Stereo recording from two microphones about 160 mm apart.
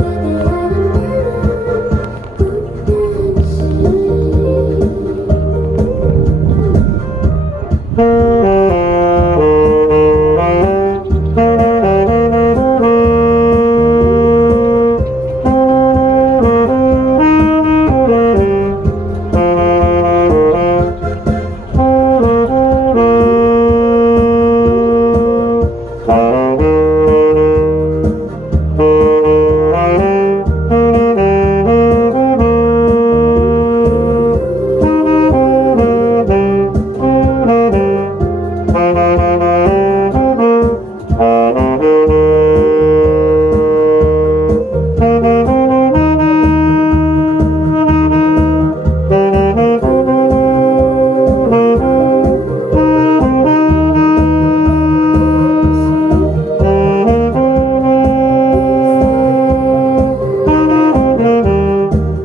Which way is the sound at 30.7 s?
40° left (ahead or behind).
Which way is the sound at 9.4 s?
40° left (ahead or behind).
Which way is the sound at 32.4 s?
35° left (ahead or behind).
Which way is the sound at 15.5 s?
35° left (ahead or behind).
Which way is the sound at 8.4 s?
40° left (ahead or behind).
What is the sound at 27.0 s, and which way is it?
Music, 35° left (ahead or behind).